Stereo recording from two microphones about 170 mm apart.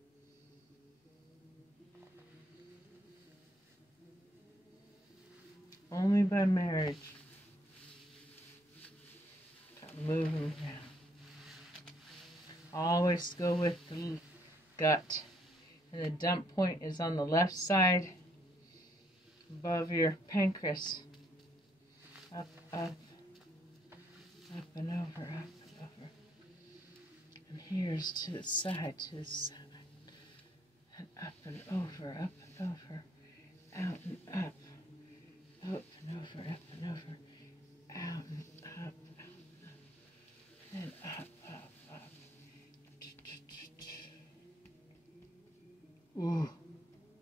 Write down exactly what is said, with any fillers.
Only by marriage. Gotta move him around. Always go with the gut. And the dump point is on the left side above your pancreas. Up, up, up and over, up and over. And here's to the side, to the side. And up and over, up and over. Out and up. Up and over, up and over. Out and up, out and up. And up, up, up. Ooh.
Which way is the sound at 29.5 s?
25° left (ahead or behind).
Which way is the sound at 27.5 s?
25° left (ahead or behind).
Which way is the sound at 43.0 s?
25° left (ahead or behind).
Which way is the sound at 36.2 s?
30° left (ahead or behind).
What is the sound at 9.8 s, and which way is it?
Stir, 15° left (ahead or behind).